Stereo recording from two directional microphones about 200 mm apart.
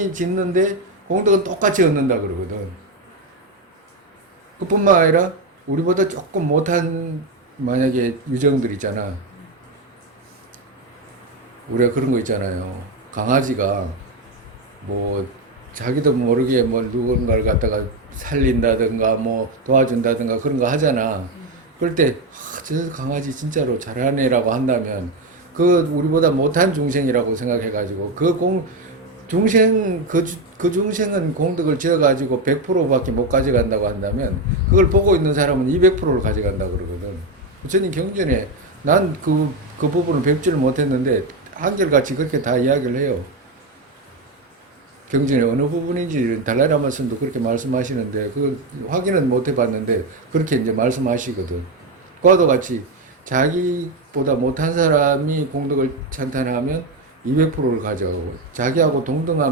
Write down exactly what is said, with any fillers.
짓는데 공덕은 똑같이 얻는다 그러거든. 그뿐만 아니라 우리보다 조금 못한 만약에 유정들 있잖아. 우리가 그런 거 있잖아요. 강아지가 뭐 자기도 모르게 뭐 누군가를 갖다가 살린다든가 뭐 도와준다든가 그런 거 하잖아. 그럴 때 아, 저 강아지 진짜로 잘하네라고 한다면 그 우리보다 못한 중생이라고 생각해가지고 그 공 중생 그, 그 중생은 공덕을 지어가지고 백 퍼센트밖에 못 가져간다고 한다면 그걸 보고 있는 사람은 이백 퍼센트를 가져간다 그러거든. 부처님 경전에 난 그 그 부분을 뵙지를 못했는데 한결같이 그렇게 다 이야기를 해요. 경전에 어느 부분인지 달라라 말씀도 그렇게 말씀하시는데 그 확인은 못 해봤는데 그렇게 이제 말씀하시거든. 그와도 같이 자기보다 못한 사람이 공덕을 찬탄하면 이백 퍼센트를 가져가고 자기하고 동등한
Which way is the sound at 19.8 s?
40° right (ahead or behind).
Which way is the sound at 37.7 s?
40° right (ahead or behind).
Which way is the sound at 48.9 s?
40° right (ahead or behind).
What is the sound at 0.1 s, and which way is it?
A man's voice, 40° right (ahead or behind).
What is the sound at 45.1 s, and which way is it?
Speech, 40° right (ahead or behind).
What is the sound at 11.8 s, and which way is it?
A man's voice, 40° right (ahead or behind).